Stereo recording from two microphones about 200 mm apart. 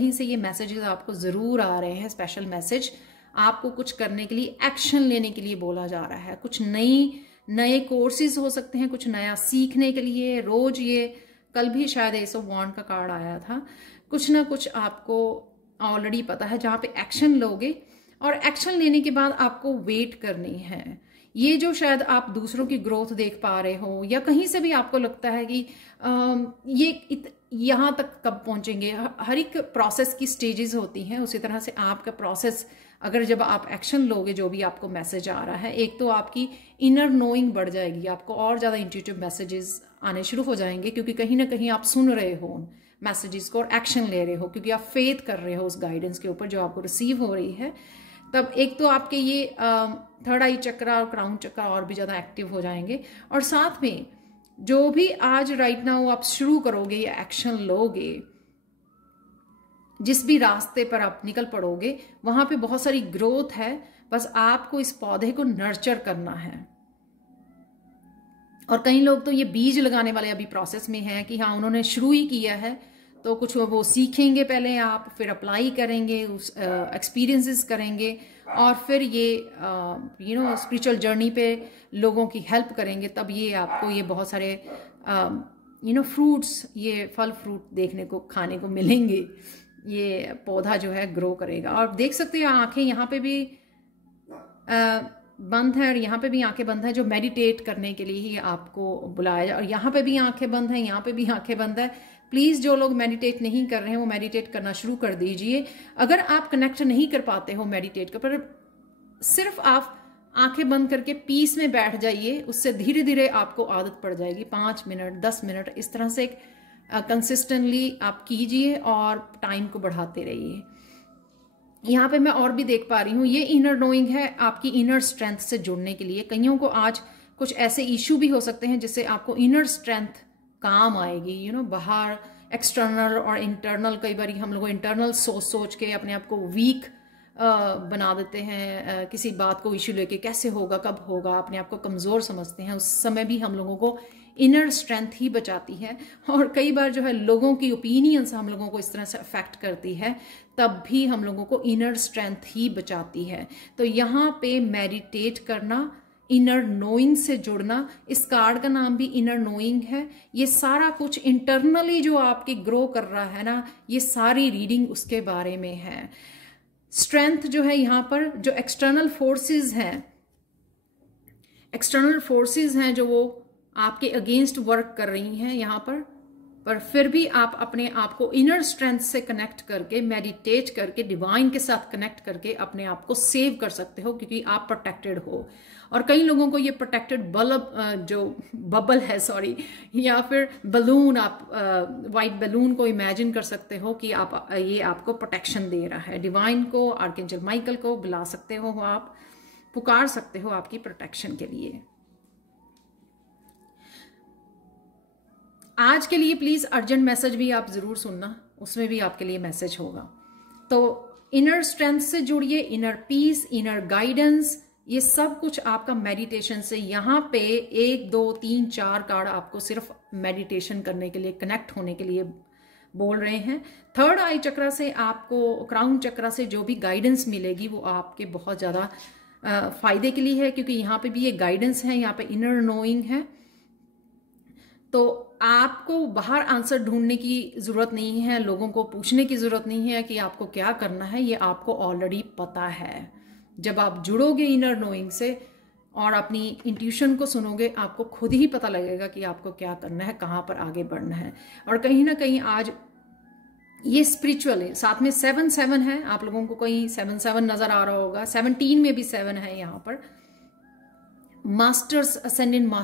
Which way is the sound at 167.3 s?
50° left (ahead or behind).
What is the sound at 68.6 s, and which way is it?
A woman's voice, 50° left (ahead or behind).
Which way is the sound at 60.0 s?
50° left (ahead or behind).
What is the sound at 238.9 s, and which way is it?
A woman's voice, 55° left (ahead or behind).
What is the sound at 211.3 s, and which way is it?
A woman's voice, 50° left (ahead or behind).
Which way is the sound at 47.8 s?
50° left (ahead or behind).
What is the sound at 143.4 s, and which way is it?
A woman's voice, 50° left (ahead or behind).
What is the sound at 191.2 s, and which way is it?
Speech, 60° left (ahead or behind).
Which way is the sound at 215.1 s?
55° left (ahead or behind).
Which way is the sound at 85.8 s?
50° left (ahead or behind).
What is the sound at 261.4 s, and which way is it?
A woman's voice, 50° left (ahead or behind).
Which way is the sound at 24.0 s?
50° left (ahead or behind).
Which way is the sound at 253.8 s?
50° left (ahead or behind).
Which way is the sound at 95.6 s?
50° left (ahead or behind).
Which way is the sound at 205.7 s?
55° left (ahead or behind).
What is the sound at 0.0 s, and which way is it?
A woman's voice, 50° left (ahead or behind).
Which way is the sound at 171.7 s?
60° left (ahead or behind).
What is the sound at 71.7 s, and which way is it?
Speech, 50° left (ahead or behind).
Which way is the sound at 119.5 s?
50° left (ahead or behind).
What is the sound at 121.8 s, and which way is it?
A woman's voice, 45° left (ahead or behind).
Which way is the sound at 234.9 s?
50° left (ahead or behind).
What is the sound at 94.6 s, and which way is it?
Speech, 50° left (ahead or behind).